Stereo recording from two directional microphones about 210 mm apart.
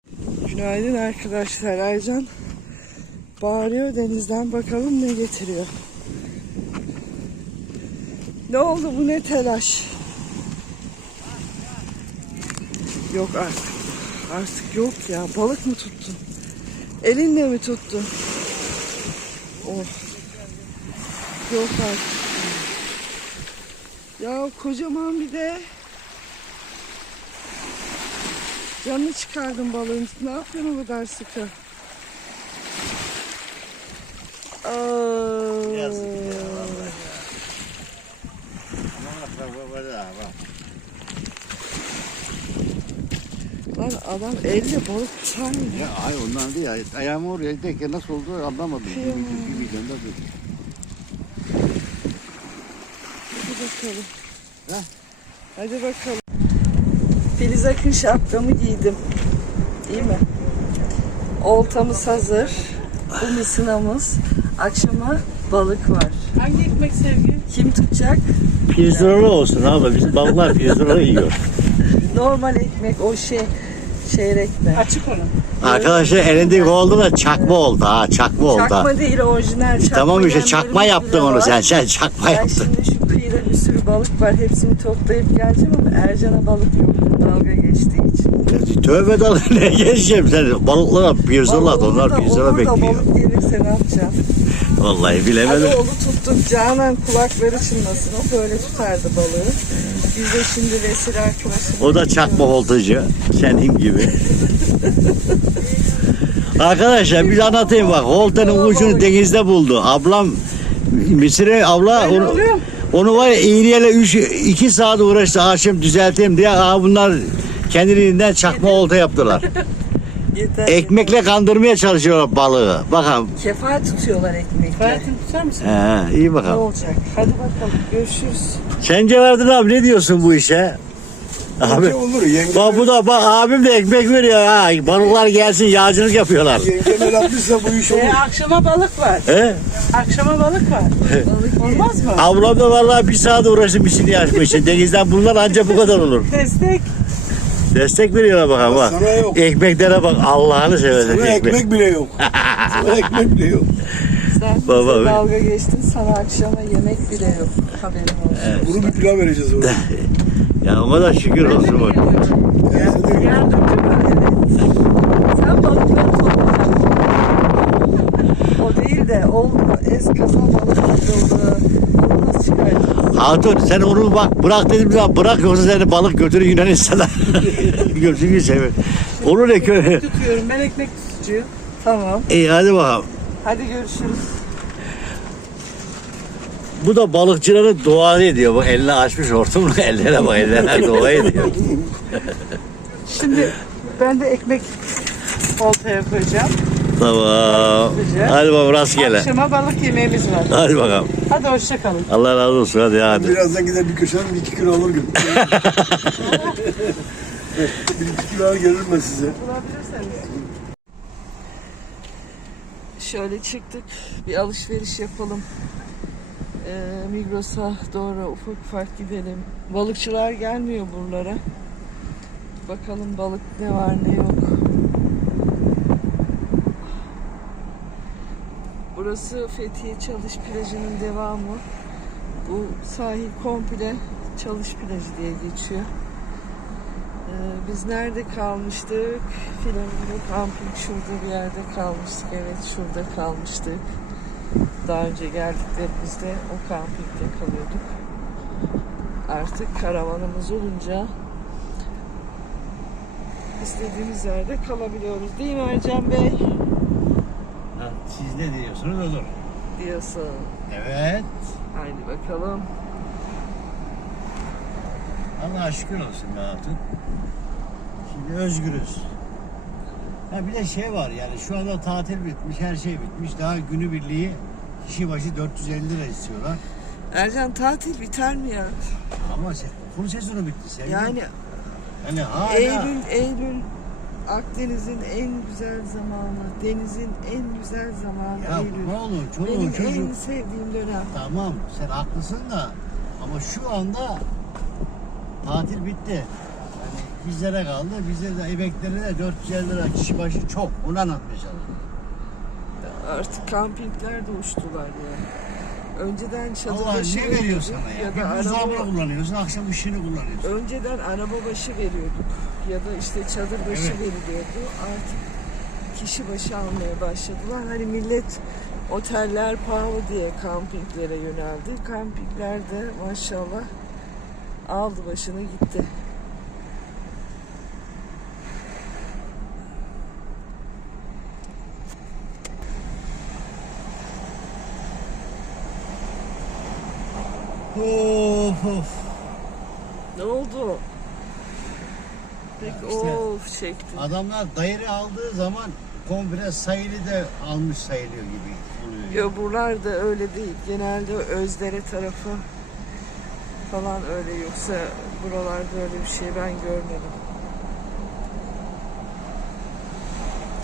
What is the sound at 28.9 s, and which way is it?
Speech, centre (ahead or behind).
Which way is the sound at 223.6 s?
15° right (ahead or behind).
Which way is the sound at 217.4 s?
25° right (ahead or behind).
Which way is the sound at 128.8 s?
5° left (ahead or behind).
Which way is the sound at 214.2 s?
25° right (ahead or behind).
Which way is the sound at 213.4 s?
10° right (ahead or behind).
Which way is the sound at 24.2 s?
Centre (ahead or behind).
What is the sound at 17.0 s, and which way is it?
Speech, 20° left (ahead or behind).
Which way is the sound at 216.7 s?
15° right (ahead or behind).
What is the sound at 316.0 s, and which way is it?
Speech, 20° left (ahead or behind).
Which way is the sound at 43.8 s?
5° right (ahead or behind).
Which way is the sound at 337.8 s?
40° left (ahead or behind).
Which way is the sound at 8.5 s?
15° left (ahead or behind).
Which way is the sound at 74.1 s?
5° left (ahead or behind).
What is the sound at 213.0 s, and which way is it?
Speech, centre (ahead or behind).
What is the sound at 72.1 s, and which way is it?
Speech, centre (ahead or behind).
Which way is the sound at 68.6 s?
10° right (ahead or behind).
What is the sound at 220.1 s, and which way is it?
Speech, 15° left (ahead or behind).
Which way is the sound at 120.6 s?
Centre (ahead or behind).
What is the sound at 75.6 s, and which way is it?
Speech, centre (ahead or behind).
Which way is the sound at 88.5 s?
Centre (ahead or behind).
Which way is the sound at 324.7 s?
20° left (ahead or behind).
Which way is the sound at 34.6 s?
Centre (ahead or behind).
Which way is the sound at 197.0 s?
Centre (ahead or behind).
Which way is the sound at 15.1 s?
15° left (ahead or behind).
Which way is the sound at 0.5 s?
5° left (ahead or behind).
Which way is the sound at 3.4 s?
20° left (ahead or behind).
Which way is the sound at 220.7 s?
10° right (ahead or behind).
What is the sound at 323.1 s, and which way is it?
Speech, 25° left (ahead or behind).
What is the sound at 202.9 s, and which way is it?
Speech, 5° left (ahead or behind).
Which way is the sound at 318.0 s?
15° left (ahead or behind).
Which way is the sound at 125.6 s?
Centre (ahead or behind).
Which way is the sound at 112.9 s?
Centre (ahead or behind).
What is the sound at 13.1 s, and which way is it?
Speech, 5° left (ahead or behind).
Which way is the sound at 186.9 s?
5° left (ahead or behind).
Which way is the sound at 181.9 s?
Centre (ahead or behind).